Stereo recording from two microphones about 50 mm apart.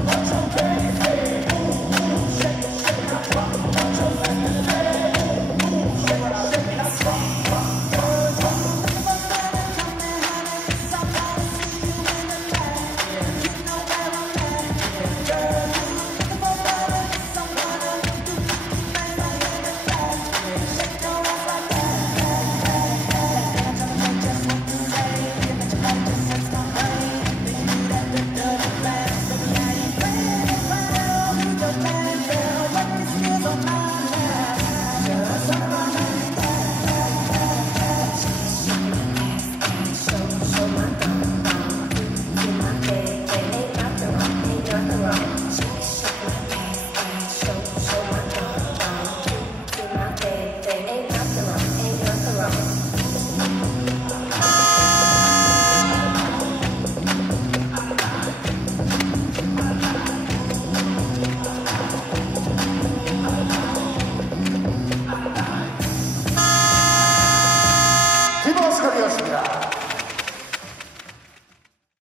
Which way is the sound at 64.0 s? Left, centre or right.
Centre.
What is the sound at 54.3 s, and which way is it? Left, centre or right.
Vehicle, right.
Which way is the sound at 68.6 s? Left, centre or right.
Right.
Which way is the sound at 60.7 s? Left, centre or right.
Right.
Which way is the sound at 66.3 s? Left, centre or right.
Right.